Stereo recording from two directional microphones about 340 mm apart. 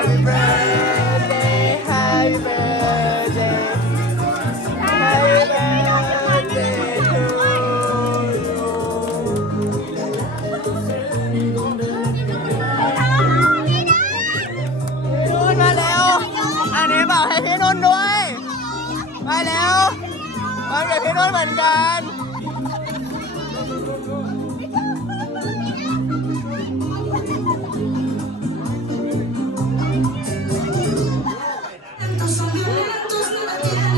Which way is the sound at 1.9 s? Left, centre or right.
Centre.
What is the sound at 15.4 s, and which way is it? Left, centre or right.
Music, left.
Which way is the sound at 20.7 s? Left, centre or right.
Centre.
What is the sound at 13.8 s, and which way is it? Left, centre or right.
Music, right.